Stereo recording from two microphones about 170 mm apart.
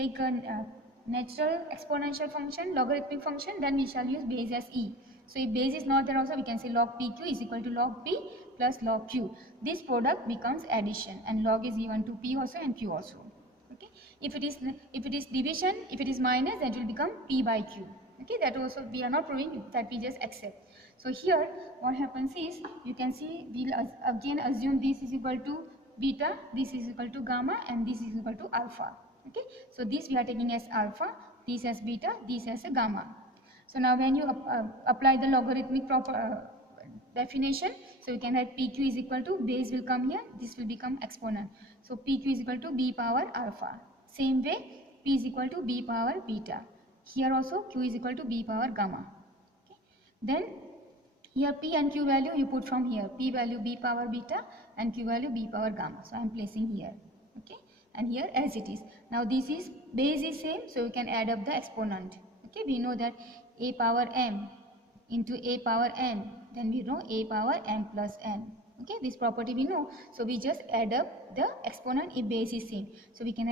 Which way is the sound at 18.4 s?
65° right (ahead or behind).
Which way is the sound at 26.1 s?
90° right.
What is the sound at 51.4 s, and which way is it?
A woman's voice, 65° right (ahead or behind).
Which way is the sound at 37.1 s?
75° right (ahead or behind).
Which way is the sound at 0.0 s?
75° right (ahead or behind).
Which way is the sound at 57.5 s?
70° right (ahead or behind).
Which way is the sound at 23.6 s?
75° right (ahead or behind).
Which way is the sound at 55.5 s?
60° right (ahead or behind).